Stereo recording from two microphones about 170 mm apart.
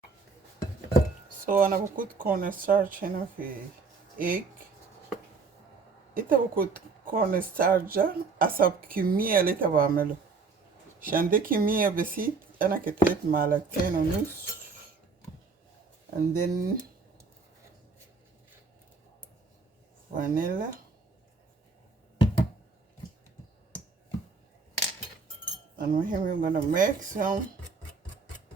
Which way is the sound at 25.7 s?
55° right (ahead or behind).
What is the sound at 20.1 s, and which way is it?
Speech, 55° right (ahead or behind).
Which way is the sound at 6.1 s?
55° right (ahead or behind).